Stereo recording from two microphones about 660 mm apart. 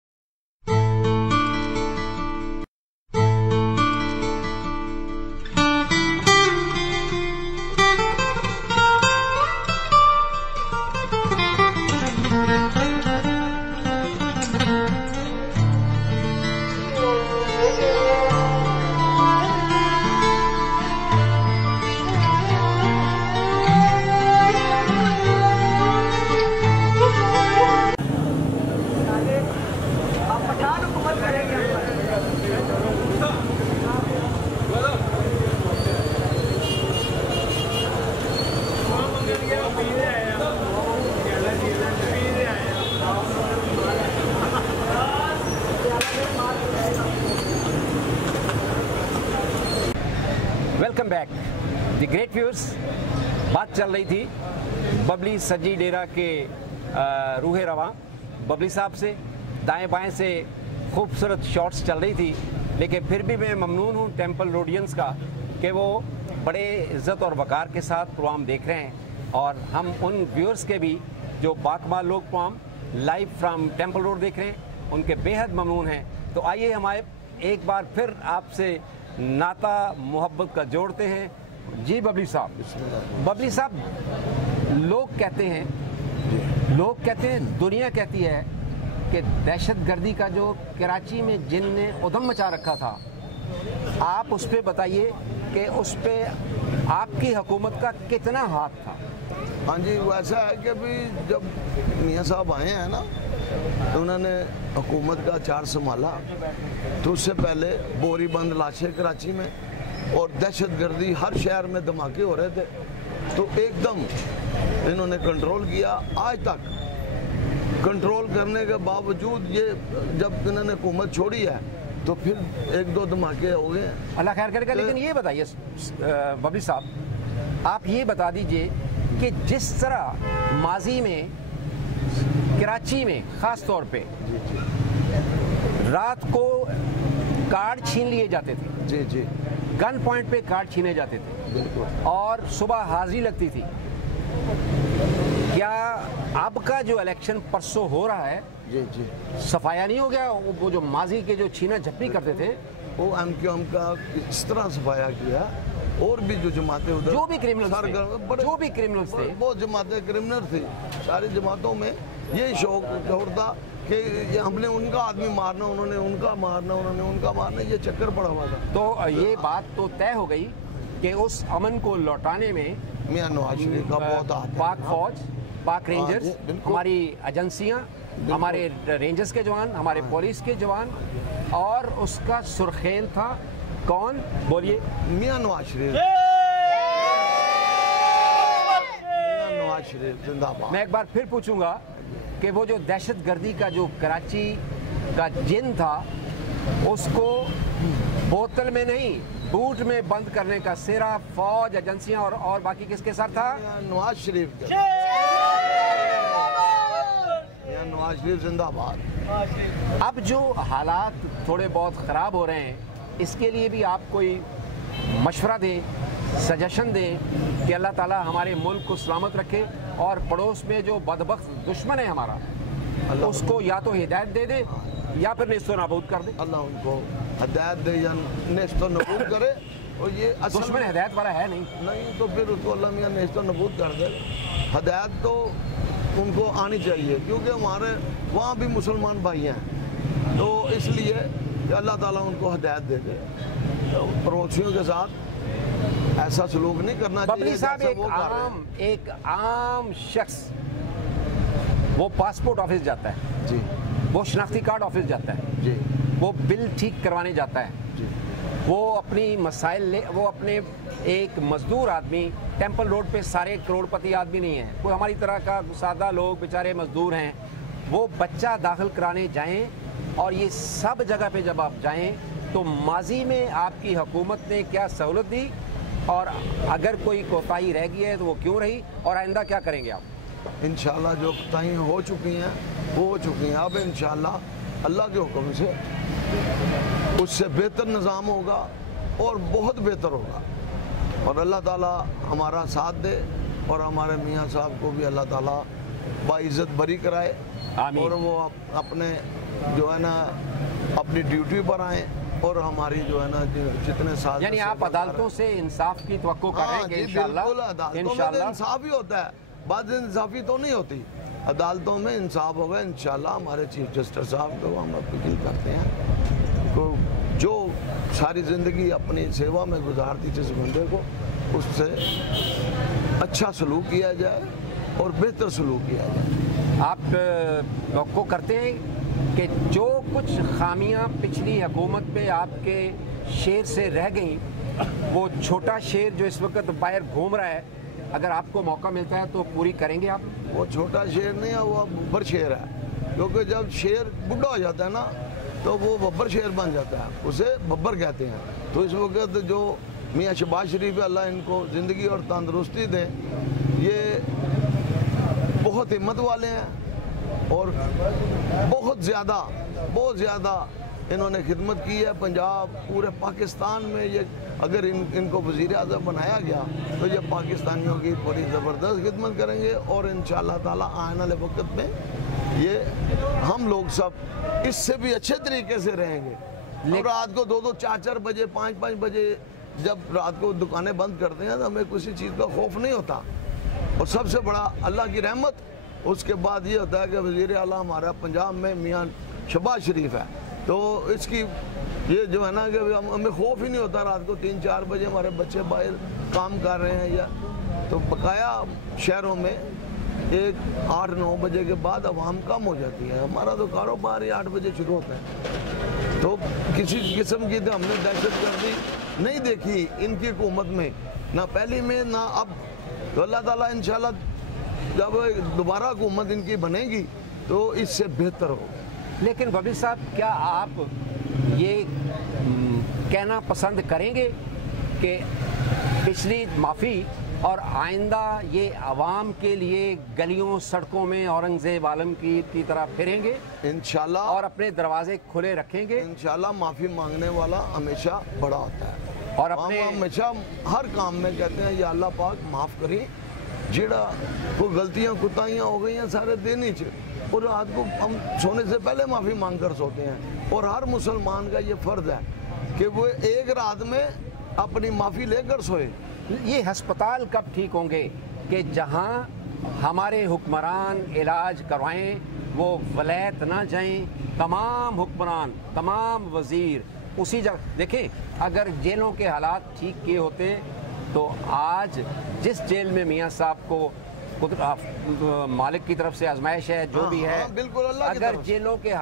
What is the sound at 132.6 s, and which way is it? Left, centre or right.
Speech, right.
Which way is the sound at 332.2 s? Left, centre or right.
Right.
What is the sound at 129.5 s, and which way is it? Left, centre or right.
Speech, right.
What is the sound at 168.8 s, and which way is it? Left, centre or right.
Speech, right.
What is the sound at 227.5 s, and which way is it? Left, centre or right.
Speech, left.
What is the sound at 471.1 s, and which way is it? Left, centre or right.
Speech, right.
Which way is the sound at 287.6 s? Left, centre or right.
Left.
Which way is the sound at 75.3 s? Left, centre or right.
Right.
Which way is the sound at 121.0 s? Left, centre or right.
Left.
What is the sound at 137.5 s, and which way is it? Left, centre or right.
Speech, right.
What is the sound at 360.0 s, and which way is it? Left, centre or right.
A man's voice, left.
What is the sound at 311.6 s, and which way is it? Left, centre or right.
A man's voice, left.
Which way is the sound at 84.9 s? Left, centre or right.
Right.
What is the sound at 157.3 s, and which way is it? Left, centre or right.
Speech, right.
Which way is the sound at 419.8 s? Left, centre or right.
Right.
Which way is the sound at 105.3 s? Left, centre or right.
Left.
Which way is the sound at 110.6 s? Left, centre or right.
Left.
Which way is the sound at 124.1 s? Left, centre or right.
Right.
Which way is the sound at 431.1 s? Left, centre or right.
Right.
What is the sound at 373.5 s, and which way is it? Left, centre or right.
A man's voice, left.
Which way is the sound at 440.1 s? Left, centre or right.
Left.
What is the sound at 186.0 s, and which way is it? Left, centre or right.
Bleat, right.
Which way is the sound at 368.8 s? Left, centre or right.
Left.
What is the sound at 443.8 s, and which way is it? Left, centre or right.
A man's voice, left.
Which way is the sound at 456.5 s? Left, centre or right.
Right.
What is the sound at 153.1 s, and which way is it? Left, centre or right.
Speech, left.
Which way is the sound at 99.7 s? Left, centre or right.
Left.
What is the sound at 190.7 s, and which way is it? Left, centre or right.
Speech, right.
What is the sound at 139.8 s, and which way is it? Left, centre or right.
Speech, right.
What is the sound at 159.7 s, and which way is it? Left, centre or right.
Speech, left.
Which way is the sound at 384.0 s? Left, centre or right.
Left.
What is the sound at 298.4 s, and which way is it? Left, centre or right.
A man's voice, left.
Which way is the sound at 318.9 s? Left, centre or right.
Left.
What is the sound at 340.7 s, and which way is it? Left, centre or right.
Speech, left.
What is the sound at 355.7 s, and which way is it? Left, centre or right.
Speech, left.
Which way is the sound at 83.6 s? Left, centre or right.
Right.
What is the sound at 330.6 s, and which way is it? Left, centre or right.
Speech, right.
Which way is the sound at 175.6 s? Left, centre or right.
Right.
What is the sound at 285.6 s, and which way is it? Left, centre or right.
Speech, left.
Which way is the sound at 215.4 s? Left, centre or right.
Right.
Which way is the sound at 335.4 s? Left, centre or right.
Right.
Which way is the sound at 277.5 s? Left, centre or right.
Right.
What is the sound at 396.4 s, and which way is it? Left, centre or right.
A man's voice, left.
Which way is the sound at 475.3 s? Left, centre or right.
Right.